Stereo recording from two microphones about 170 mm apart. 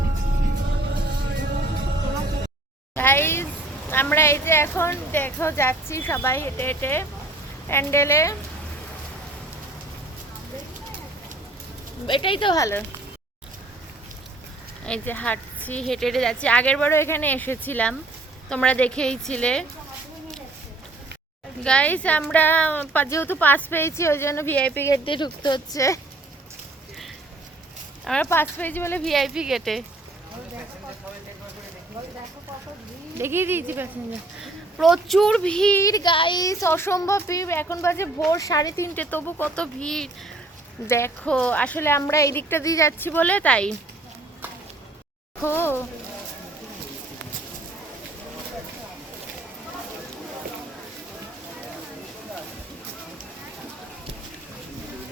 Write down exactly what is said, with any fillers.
Guys আমরা এই যে এখন দেখো যাচ্ছি সবাই হেঁটে হেঁটে প্যান্ডেলে, এটাই তো ভালো। এই যে হাঁটছি, হেঁটে হেঁটে যাচ্ছি। আগের বারও এখানে এসেছিলাম, তোমরা দেখেইছিলে। গাইস আমরা যেহেতু পাস পেয়েছি ওই জন্য ভিআইপি গেট দিয়ে ঢুকতে হচ্ছে। আমরা পাস পেয়েছি বলে ভিআইপি গেটে দেখিয়ে দিয়েছি প্যাসেঞ্জার। প্রচুর ভিড় গাইস, অসম্ভব ভিড়। এখন বাজে ভোর সাড়ে তিনটে, তবু কত ভিড় দেখো। আসলে আমরা এই দিকটা দিয়ে যাচ্ছি বলে তাই। দেখো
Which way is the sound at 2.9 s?
10° left (ahead or behind).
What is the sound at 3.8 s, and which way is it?
A woman's voice, 10° left (ahead or behind).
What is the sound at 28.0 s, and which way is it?
Speech, 5° left (ahead or behind).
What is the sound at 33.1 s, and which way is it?
Speech, 15° right (ahead or behind).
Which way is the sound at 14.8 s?
10° left (ahead or behind).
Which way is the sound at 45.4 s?
15° left (ahead or behind).